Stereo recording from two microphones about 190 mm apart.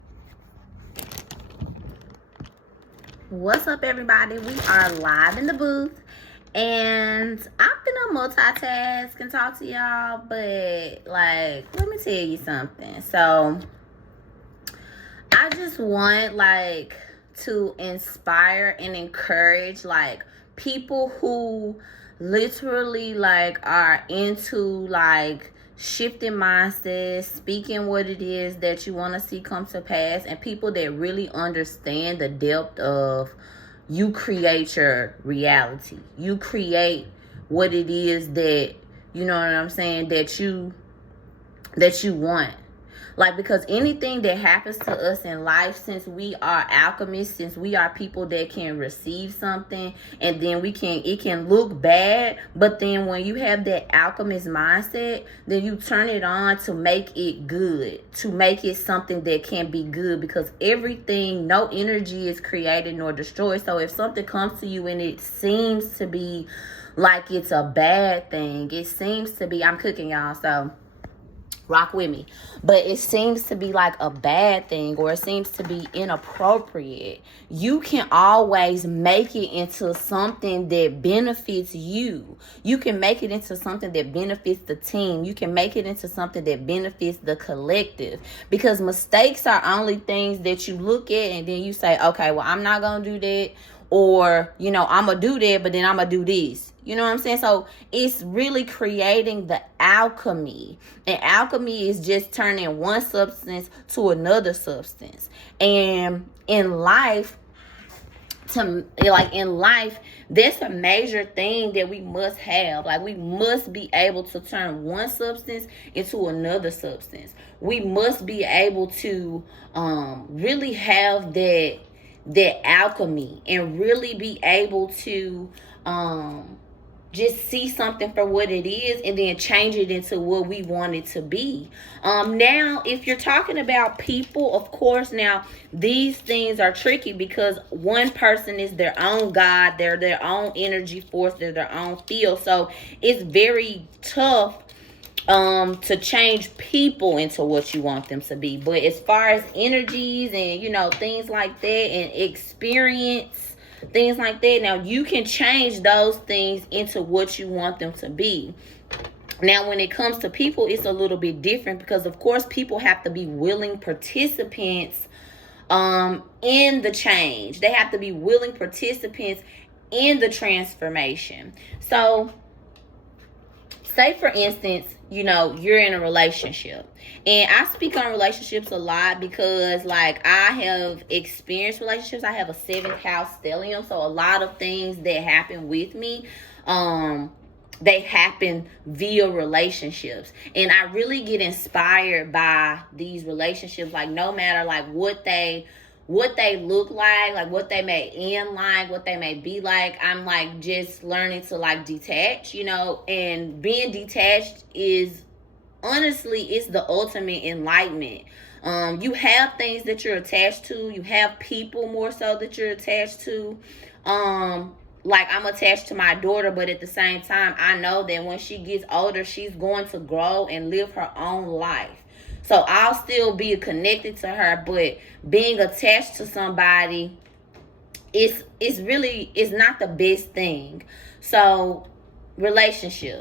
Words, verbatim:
What's up, everybody? We are live in the booth, and I'm gonna multitask and talk to y'all, but like, let me tell you something. So I just want like to inspire and encourage like people who literally like are into like shifting mindsets, speaking what it is that you want to see come to pass, and people that really understand the depth of you create your reality. You create what it is that, you know what I'm saying, that you that you want. Like, because anything that happens to us in life, since we are alchemists, since we are people that can receive something and then we can, it can look bad, but then when you have that alchemist mindset, then you turn it on to make it good, to make it something that can be good, because everything, no energy is created nor destroyed. So if something comes to you and it seems to be like it's a bad thing, it seems to be, I'm cooking y'all, so rock with me, but it seems to be like a bad thing, or it seems to be inappropriate, you can always make it into something that benefits you. You can make it into something that benefits the team. You can make it into something that benefits the collective, because mistakes are only things that you look at and then you say, okay, well, I'm not gonna do that, or, you know, I'm gonna do that, but then I'm gonna do this. You know what I'm saying? So it's really creating the alchemy. And alchemy is just turning one substance to another substance. And in life, to like in life, that's a major thing that we must have. Like, we must be able to turn one substance into another substance. We must be able to um, really have that that alchemy and really be able to um just see something for what it is and then change it into what we want it to be. Um, now, if you're talking about people, of course, now these things are tricky because one person is their own God. They're their own energy force. They're their own field. So it's very tough um to change people into what you want them to be. But as far as energies and, you know, things like that, and experience, things like that, now you can change those things into what you want them to be. Now, when it comes to people, it's a little bit different, because of course people have to be willing participants um in the change. They have to be willing participants in the transformation. So say, for instance, you know, you're in a relationship, and I speak on relationships a lot because, like, I have experienced relationships. I have a seventh house stellium, so a lot of things that happen with me, um, they happen via relationships, and I really get inspired by these relationships. Like, no matter like what they what they look like, like what they may end like, what they may be like, I'm like just learning to like detach, you know, and being detached is honestly, it's the ultimate enlightenment. Um, you have things that you're attached to. You have people more so that you're attached to. Um, like, I'm attached to my daughter, but at the same time, I know that when she gets older, she's going to grow and live her own life. So I'll still be connected to her, but being attached to somebody is is really is not the best thing. So relationships.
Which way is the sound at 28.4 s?
15° right (ahead or behind).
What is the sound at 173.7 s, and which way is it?
A woman's voice, 10° right (ahead or behind).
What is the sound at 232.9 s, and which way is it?
Speech, 5° left (ahead or behind).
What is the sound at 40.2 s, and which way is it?
A woman's voice, 15° right (ahead or behind).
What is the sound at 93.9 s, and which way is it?
Speech, 5° left (ahead or behind).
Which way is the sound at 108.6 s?
15° right (ahead or behind).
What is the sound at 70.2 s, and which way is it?
Speech, 15° right (ahead or behind).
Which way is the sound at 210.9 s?
5° left (ahead or behind).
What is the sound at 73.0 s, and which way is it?
Speech, 5° left (ahead or behind).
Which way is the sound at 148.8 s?
10° right (ahead or behind).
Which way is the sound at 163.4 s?
5° left (ahead or behind).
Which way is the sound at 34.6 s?
15° right (ahead or behind).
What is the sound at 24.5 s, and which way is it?
Speech, 5° left (ahead or behind).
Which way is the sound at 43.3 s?
15° right (ahead or behind).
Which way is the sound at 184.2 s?
5° left (ahead or behind).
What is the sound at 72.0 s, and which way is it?
Speech, 5° left (ahead or behind).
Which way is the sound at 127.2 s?
10° right (ahead or behind).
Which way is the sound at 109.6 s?
5° left (ahead or behind).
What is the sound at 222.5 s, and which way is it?
Speech, 5° left (ahead or behind).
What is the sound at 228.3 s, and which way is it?
Speech, 5° left (ahead or behind).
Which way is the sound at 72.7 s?
20° left (ahead or behind).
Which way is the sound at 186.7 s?
5° left (ahead or behind).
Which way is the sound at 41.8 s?
5° left (ahead or behind).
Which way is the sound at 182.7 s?
15° right (ahead or behind).